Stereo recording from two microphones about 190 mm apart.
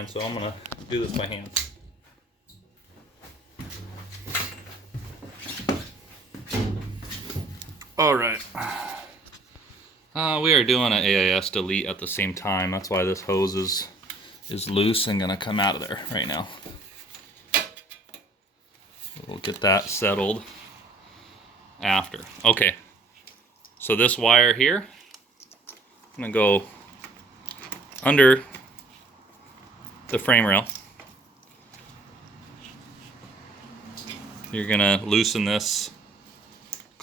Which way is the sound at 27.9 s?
10° left (ahead or behind).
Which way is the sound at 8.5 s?
5° right (ahead or behind).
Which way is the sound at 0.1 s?
30° left (ahead or behind).